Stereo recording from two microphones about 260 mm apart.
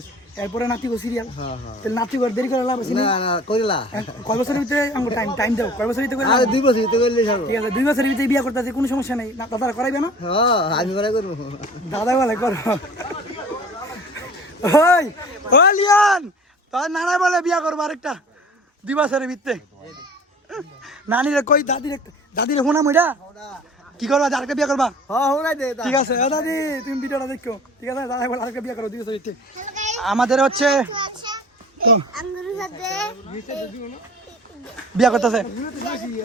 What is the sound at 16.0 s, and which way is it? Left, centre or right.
A man's voice, centre.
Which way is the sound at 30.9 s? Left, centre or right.
Centre.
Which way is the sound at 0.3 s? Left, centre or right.
Centre.